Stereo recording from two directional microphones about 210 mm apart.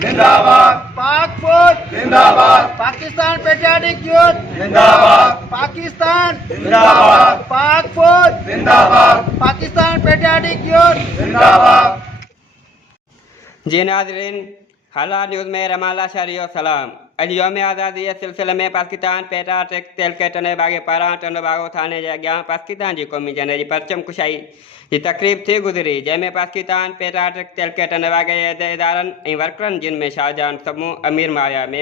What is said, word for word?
जिंदाबाद पाक फौज जिंदाबाद पाकिस्तान पेट्रियाटिक यूथ जिंदाबाद पाकिस्तान जिंदाबाद पाक फौज जिंदाबाद पाकिस्तान पेट्रियाटिक यूथ जिंदाबाद। जी नाज़रीन, हाला न्यूज़ में रमाला शरीफ सलाम। अॼु यौम आज़ादी जे सिलसिले में पाकिस्तान पेट्रियाटिक तेलकेट ने बागे पारां टंडबागो थाने जे अॻियां पाकिस्तान जी क़ौमी झंडे जी परचम कुशाई जी तकरीब थी गुज़री, जंहिंमें पाकिस्तान पेट्रियाटिक तेलकेट ने बागे जे इदारनि ऐं वर्करनि जिन में शाहजहान समूह, अमीर माविया में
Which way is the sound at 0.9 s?
5° left (ahead or behind).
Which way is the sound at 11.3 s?
Centre (ahead or behind).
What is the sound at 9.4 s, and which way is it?
Speech, 5° left (ahead or behind).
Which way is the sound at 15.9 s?
25° left (ahead or behind).